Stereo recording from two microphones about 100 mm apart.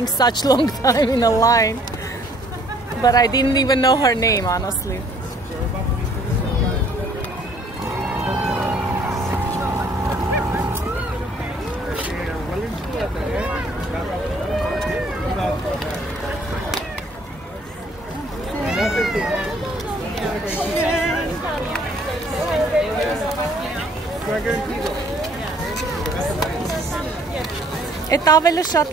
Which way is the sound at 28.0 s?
35° left (ahead or behind).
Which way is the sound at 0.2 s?
40° left (ahead or behind).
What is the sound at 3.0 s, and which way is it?
Speech, 40° left (ahead or behind).